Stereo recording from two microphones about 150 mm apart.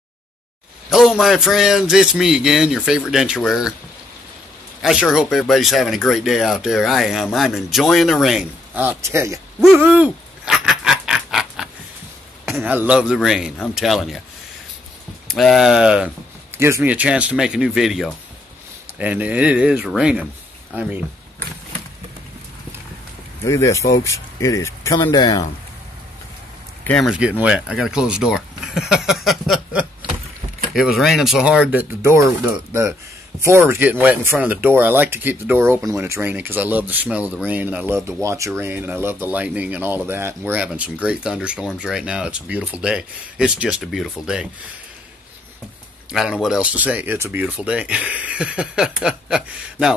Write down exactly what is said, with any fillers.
Hello my friends, it's me again, your favorite denture wearer. I sure hope everybody's having a great day out there. I am. I'm enjoying the rain. I'll tell you. Woohoo! I love the rain, I'm telling you. Uh, gives me a chance to make a new video. And it is raining. I mean, look at this, folks. It is coming down. Camera's getting wet. I gotta close the door. It was raining so hard that the door, the, the floor was getting wet in front of the door. I like to keep the door open when it's raining because I love the smell of the rain and I love to watch the rain and I love the lightning and all of that. And we're having some great thunderstorms right now. It's a beautiful day. It's just a beautiful day. I don't know what else to say. It's a beautiful day. Now,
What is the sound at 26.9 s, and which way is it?
Speech, 5° left (ahead or behind).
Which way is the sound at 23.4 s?
20° left (ahead or behind).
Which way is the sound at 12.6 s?
10° right (ahead or behind).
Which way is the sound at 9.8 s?
10° right (ahead or behind).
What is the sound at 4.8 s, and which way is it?
A man's voice, centre (ahead or behind).